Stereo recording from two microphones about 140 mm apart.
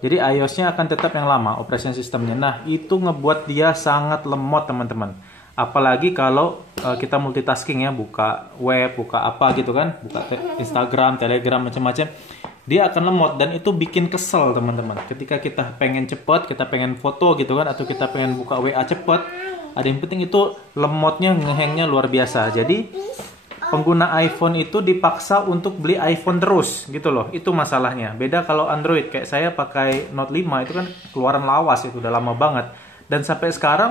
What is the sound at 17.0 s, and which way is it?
Speech, 45° left (ahead or behind).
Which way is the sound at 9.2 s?
40° left (ahead or behind).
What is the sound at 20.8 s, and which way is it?
A man's voice, 20° left (ahead or behind).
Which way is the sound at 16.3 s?
40° left (ahead or behind).